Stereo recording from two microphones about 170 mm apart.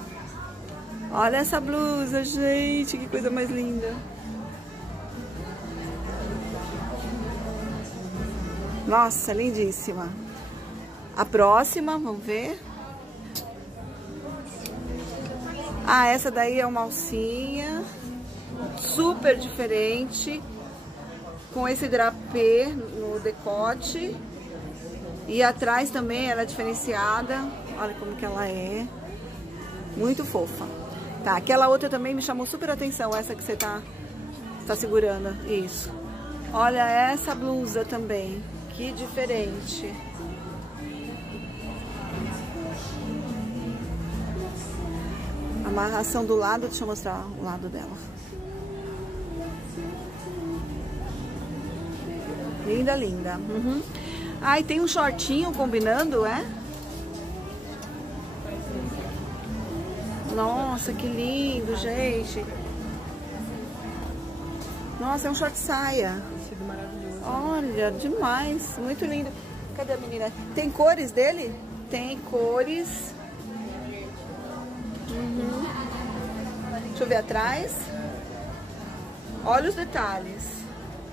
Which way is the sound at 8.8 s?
15° right (ahead or behind).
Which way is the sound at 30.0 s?
20° right (ahead or behind).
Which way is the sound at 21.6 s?
5° right (ahead or behind).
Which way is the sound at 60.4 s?
5° right (ahead or behind).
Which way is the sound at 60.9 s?
5° right (ahead or behind).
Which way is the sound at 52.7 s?
15° right (ahead or behind).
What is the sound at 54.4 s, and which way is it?
Speech, 5° right (ahead or behind).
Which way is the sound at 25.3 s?
5° right (ahead or behind).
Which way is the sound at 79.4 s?
5° right (ahead or behind).